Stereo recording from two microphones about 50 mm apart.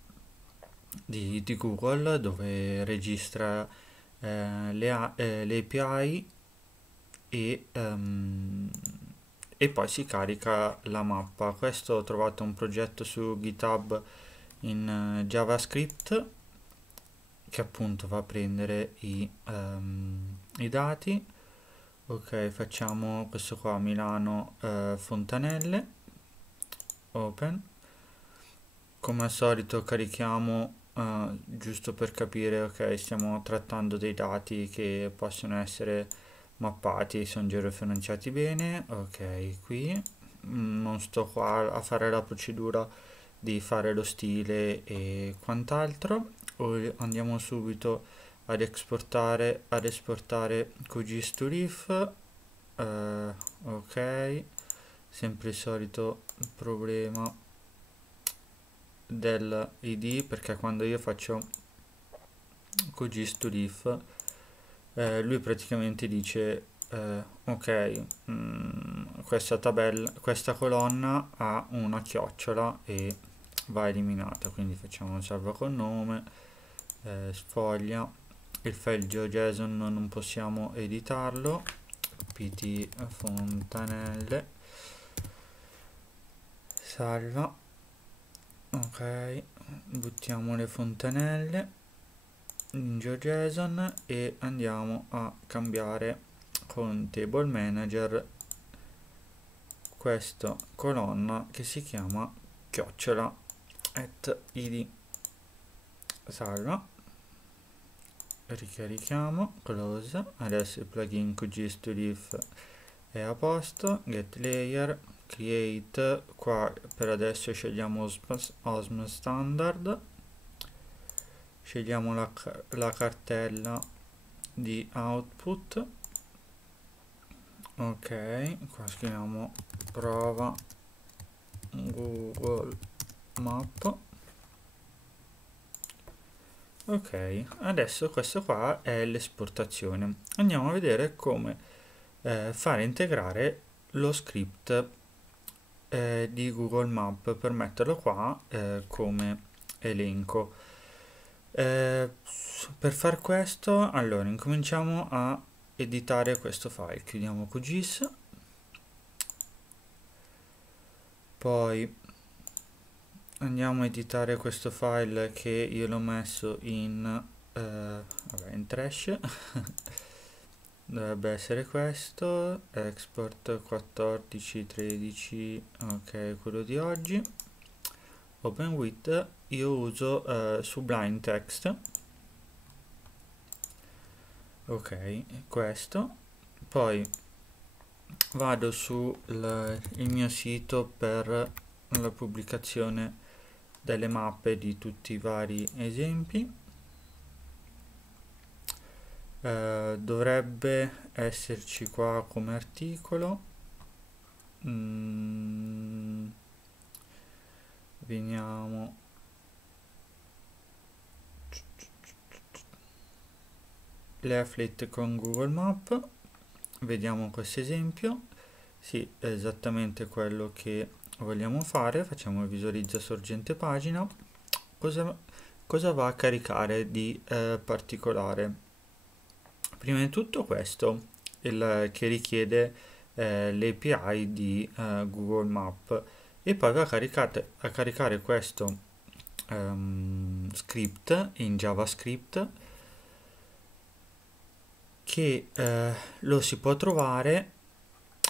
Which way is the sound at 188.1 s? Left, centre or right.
Centre.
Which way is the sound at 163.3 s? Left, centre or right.
Centre.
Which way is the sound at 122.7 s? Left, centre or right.
Centre.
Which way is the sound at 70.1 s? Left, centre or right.
Centre.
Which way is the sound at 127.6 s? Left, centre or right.
Centre.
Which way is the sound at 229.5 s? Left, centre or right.
Centre.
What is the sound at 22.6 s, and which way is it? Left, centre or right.
Speech, centre.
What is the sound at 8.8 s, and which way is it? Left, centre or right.
Clicking, left.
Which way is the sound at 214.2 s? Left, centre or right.
Centre.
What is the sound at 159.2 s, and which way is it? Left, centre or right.
Computer keyboard, centre.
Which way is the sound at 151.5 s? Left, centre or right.
Centre.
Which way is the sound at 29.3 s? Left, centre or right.
Centre.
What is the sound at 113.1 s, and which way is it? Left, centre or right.
Speech, centre.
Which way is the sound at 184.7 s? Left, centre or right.
Centre.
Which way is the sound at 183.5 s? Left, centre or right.
Left.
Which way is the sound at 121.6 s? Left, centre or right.
Centre.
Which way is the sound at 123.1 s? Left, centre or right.
Centre.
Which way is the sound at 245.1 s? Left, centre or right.
Centre.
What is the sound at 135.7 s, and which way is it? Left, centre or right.
Typing, left.